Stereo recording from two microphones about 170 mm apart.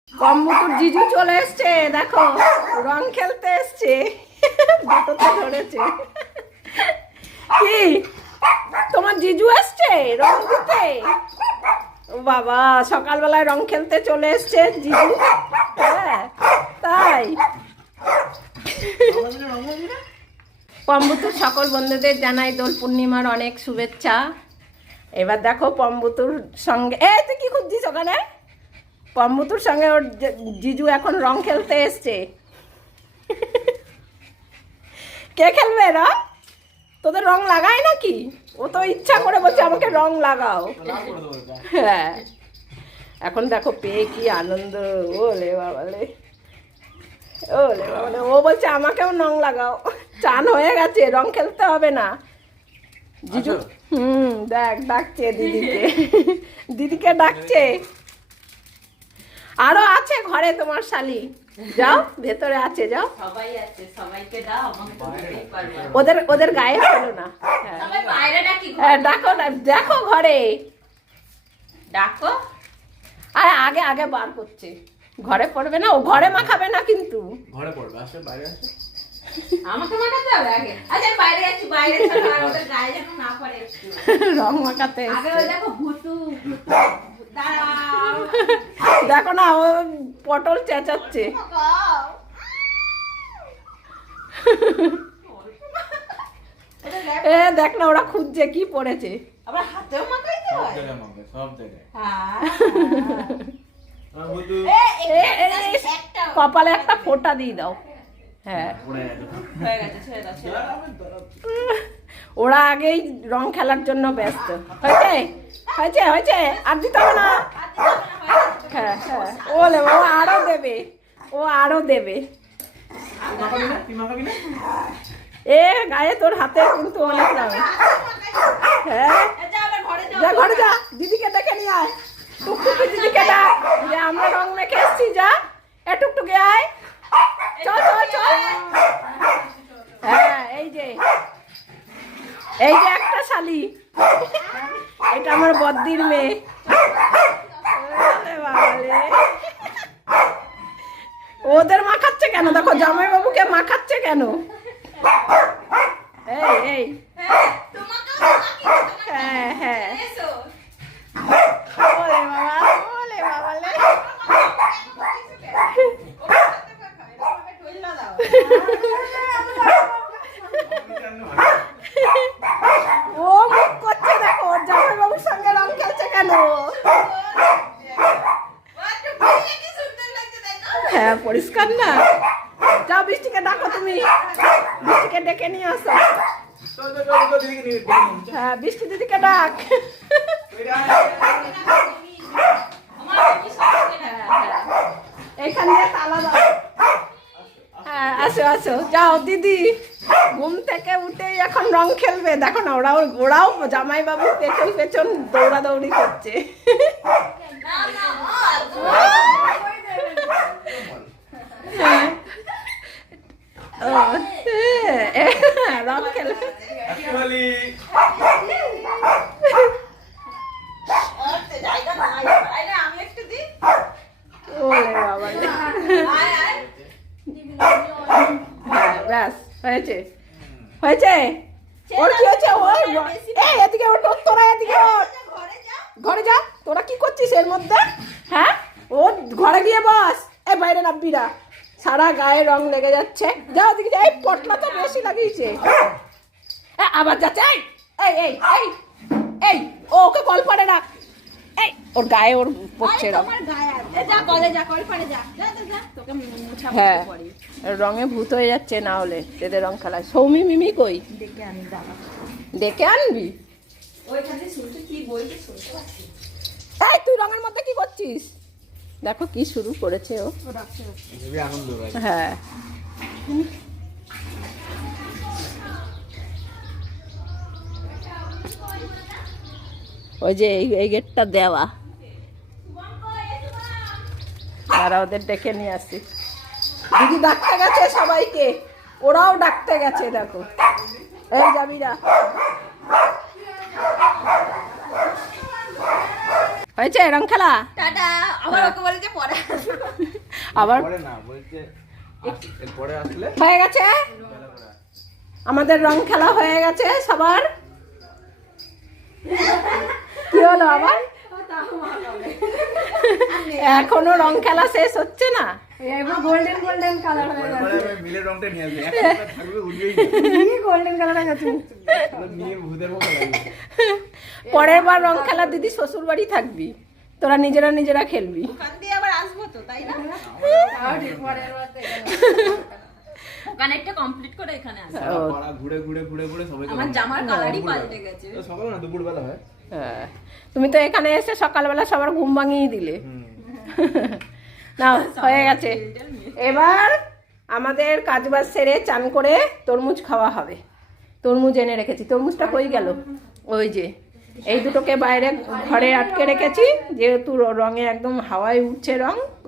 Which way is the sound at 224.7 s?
Centre (ahead or behind).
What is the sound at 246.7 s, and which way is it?
A woman's voice, 25° left (ahead or behind).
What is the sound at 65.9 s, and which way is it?
A woman's voice, 10° left (ahead or behind).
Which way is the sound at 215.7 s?
Centre (ahead or behind).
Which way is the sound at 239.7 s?
15° left (ahead or behind).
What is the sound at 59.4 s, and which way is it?
A woman's voice, centre (ahead or behind).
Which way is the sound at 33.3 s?
5° left (ahead or behind).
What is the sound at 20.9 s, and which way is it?
Speech, centre (ahead or behind).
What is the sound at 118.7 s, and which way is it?
A woman's voice, 10° left (ahead or behind).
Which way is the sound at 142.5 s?
5° left (ahead or behind).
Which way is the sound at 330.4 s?
Centre (ahead or behind).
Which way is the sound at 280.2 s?
35° left (ahead or behind).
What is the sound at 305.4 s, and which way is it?
A woman's voice, 15° left (ahead or behind).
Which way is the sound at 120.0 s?
10° left (ahead or behind).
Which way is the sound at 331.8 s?
Centre (ahead or behind).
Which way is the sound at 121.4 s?
10° left (ahead or behind).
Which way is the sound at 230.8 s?
10° left (ahead or behind).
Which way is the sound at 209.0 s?
5° left (ahead or behind).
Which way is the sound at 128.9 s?
15° left (ahead or behind).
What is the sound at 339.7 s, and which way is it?
A woman's voice, 5° left (ahead or behind).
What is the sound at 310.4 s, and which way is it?
A woman's voice, 15° left (ahead or behind).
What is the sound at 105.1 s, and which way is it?
A woman's voice, 5° left (ahead or behind).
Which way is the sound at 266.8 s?
20° left (ahead or behind).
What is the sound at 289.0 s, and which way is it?
A woman's voice, 15° left (ahead or behind).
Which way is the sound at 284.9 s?
10° left (ahead or behind).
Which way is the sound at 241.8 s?
20° left (ahead or behind).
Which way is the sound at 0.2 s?
10° left (ahead or behind).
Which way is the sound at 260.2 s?
40° left (ahead or behind).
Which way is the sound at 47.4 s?
5° left (ahead or behind).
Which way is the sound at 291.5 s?
20° left (ahead or behind).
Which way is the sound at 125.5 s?
10° left (ahead or behind).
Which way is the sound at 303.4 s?
30° left (ahead or behind).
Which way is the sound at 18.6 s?
5° left (ahead or behind).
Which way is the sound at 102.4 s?
10° left (ahead or behind).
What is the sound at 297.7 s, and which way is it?
Speech, 20° left (ahead or behind).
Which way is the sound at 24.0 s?
Centre (ahead or behind).